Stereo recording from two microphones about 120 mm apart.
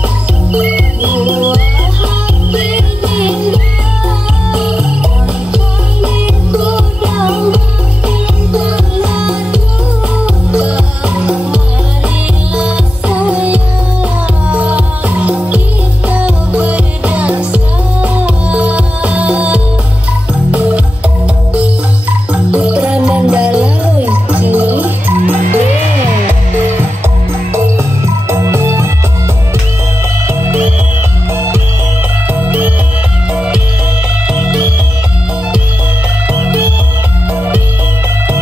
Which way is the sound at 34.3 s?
10° right (ahead or behind).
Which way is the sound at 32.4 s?
15° right (ahead or behind).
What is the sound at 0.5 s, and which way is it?
Music, 10° right (ahead or behind).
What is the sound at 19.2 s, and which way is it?
Music, 10° right (ahead or behind).